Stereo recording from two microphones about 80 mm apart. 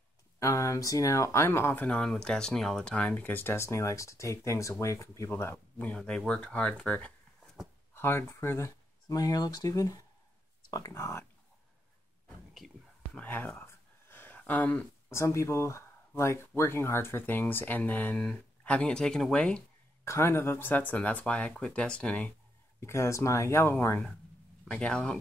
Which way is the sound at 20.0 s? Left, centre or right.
Left.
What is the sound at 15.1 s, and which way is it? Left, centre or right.
Speech, left.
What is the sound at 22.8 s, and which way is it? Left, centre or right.
Speech, left.